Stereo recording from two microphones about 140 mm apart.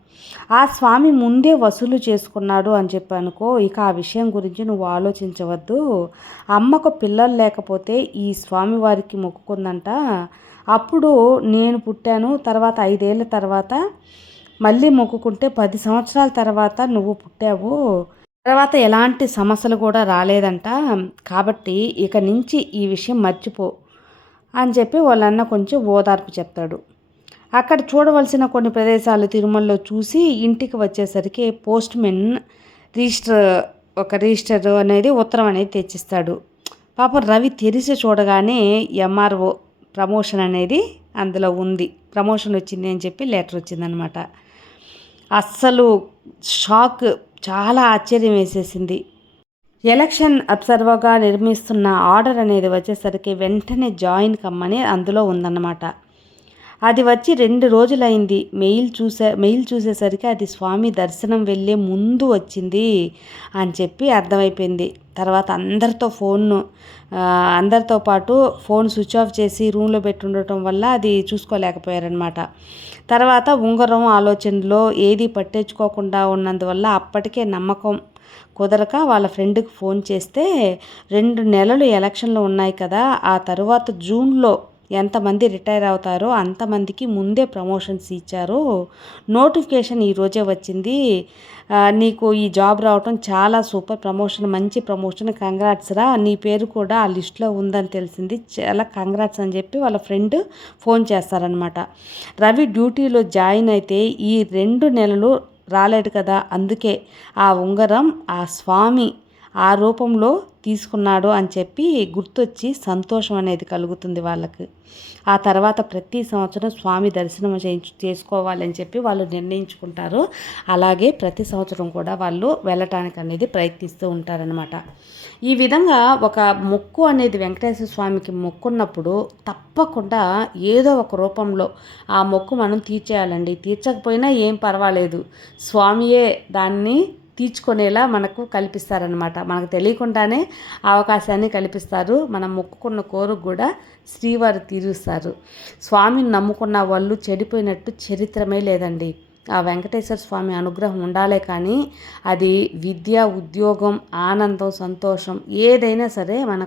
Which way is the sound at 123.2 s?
40° left (ahead or behind).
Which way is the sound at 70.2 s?
15° right (ahead or behind).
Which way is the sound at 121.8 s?
5° left (ahead or behind).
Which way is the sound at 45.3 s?
5° left (ahead or behind).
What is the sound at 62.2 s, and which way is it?
A woman's voice, 5° left (ahead or behind).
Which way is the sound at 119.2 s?
45° left (ahead or behind).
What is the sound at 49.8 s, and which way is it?
A woman's voice, 20° left (ahead or behind).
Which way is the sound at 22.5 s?
10° left (ahead or behind).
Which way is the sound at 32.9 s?
Centre (ahead or behind).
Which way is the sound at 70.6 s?
Centre (ahead or behind).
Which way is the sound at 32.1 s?
10° right (ahead or behind).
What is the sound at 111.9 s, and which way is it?
A woman's voice, centre (ahead or behind).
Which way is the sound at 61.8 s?
15° right (ahead or behind).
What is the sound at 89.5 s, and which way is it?
A woman's voice, centre (ahead or behind).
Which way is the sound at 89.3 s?
15° right (ahead or behind).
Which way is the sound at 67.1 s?
Centre (ahead or behind).